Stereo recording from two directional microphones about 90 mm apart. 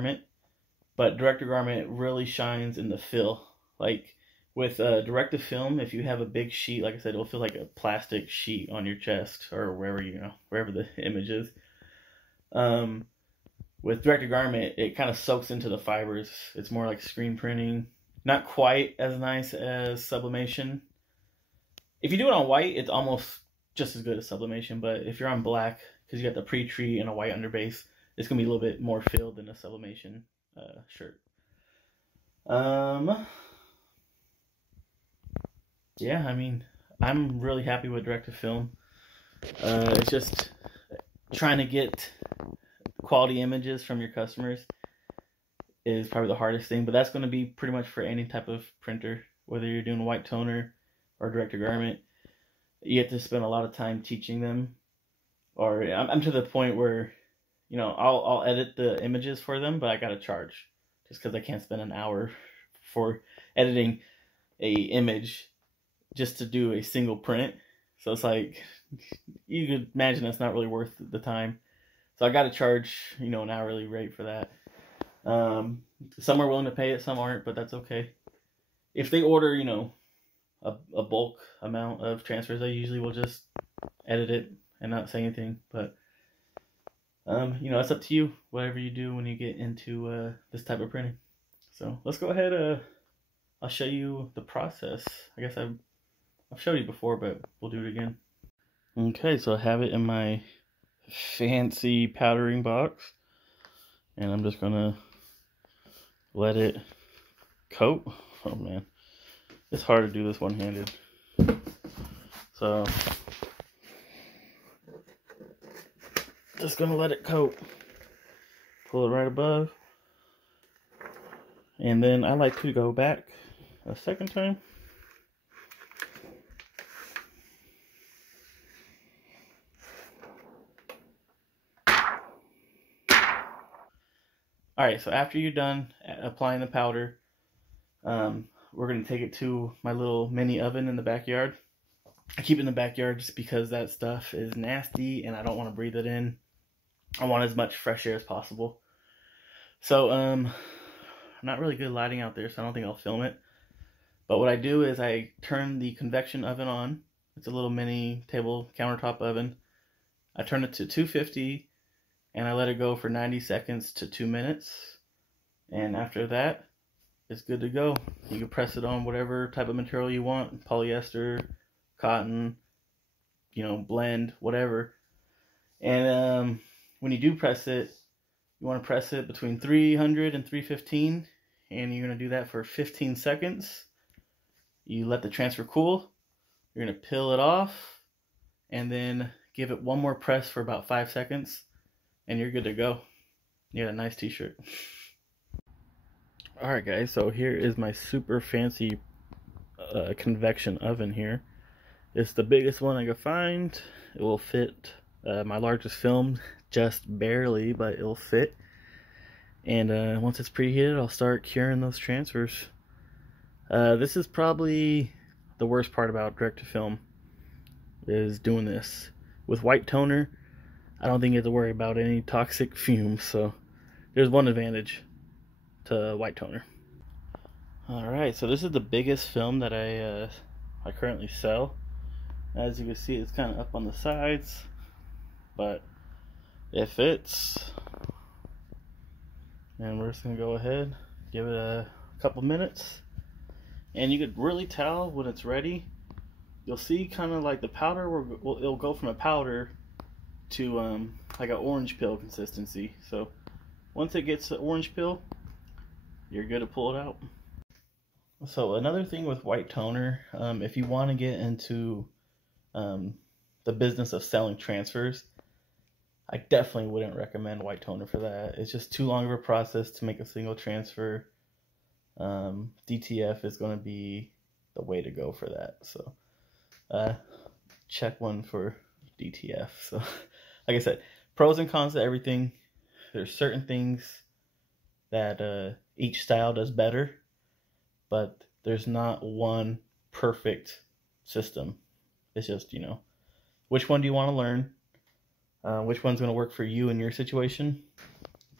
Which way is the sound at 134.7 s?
5° right (ahead or behind).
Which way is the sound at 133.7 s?
20° left (ahead or behind).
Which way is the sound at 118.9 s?
45° left (ahead or behind).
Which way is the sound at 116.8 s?
90° left.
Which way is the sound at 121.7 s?
90° left.